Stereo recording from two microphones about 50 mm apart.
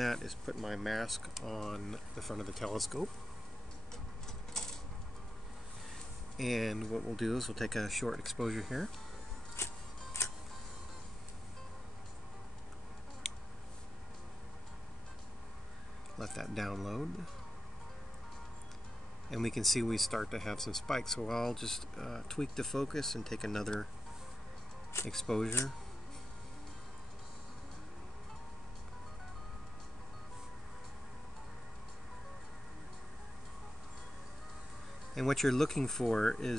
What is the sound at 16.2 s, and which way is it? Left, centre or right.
Speech, centre.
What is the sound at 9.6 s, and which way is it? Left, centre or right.
Music, left.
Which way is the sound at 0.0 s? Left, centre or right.
Centre.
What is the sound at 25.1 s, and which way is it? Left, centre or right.
Speech, centre.